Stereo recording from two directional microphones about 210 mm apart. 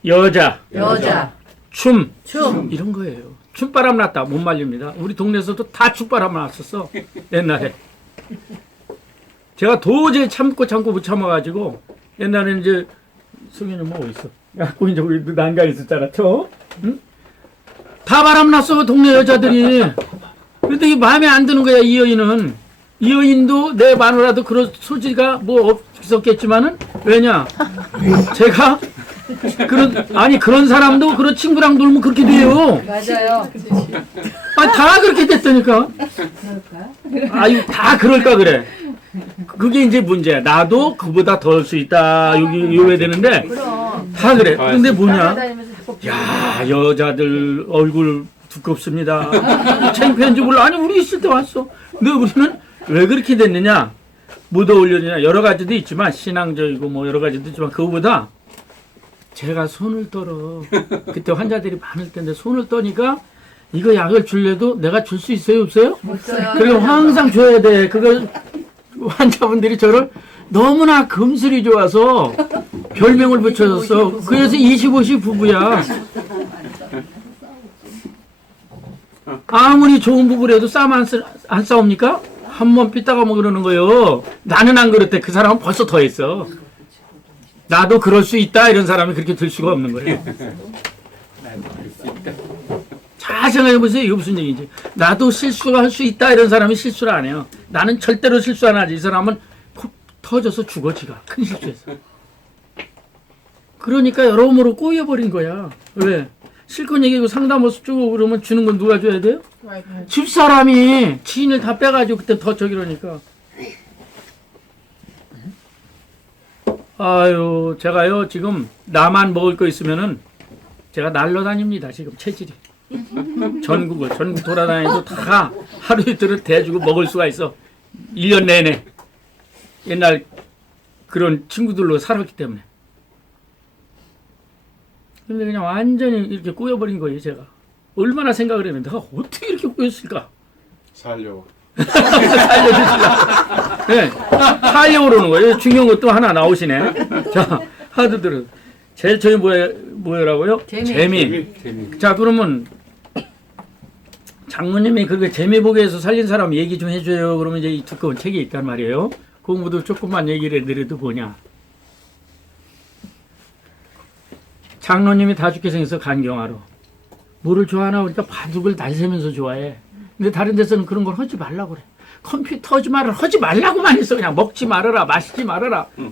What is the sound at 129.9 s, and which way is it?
Speech, centre (ahead or behind).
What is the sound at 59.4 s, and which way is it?
A man's voice, centre (ahead or behind).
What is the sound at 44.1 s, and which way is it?
A man's voice, 5° left (ahead or behind).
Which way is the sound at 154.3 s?
Centre (ahead or behind).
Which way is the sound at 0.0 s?
5° left (ahead or behind).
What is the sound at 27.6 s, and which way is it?
Speech, 15° left (ahead or behind).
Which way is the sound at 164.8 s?
5° right (ahead or behind).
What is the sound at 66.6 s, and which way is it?
A man's voice, centre (ahead or behind).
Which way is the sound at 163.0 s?
20° left (ahead or behind).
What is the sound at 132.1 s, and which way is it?
Speech, centre (ahead or behind).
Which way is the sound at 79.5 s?
Centre (ahead or behind).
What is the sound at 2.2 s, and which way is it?
Speech, 10° right (ahead or behind).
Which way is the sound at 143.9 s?
Centre (ahead or behind).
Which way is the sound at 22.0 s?
Centre (ahead or behind).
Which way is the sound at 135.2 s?
Centre (ahead or behind).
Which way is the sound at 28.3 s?
Centre (ahead or behind).